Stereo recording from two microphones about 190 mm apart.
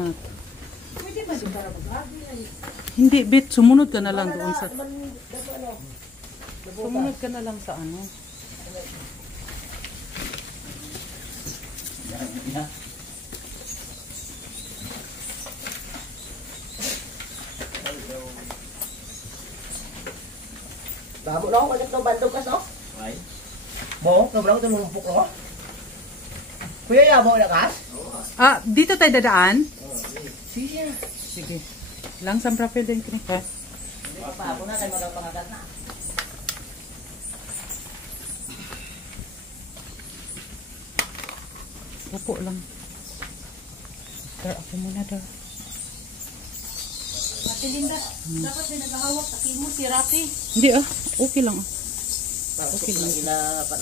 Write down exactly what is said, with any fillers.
Hindi, Bet, sumunod ka na lang doon sa... Sumunod ka na lang sa ano. Babo na ako, walit na bandog ka, so? Ay. Bo, nabalang ito nulumpok ko. Kuya, yabo na kas? Ah, dito tayo dadaan? Sige. Sige. Langsam rapel din kini ka. Hindi pa pa ako na, tayo magpapangagat na. Upo lang. Dar, ako muna dar. Ate Linda, hmm. dapat din naghahawak. Taki mo si Rapi. Hindi ah, okay lang ah. Okay lang.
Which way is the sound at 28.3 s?
10° left (ahead or behind).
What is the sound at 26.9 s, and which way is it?
Speech, 55° right (ahead or behind).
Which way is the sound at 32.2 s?
15° left (ahead or behind).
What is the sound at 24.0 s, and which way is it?
Speech, 50° right (ahead or behind).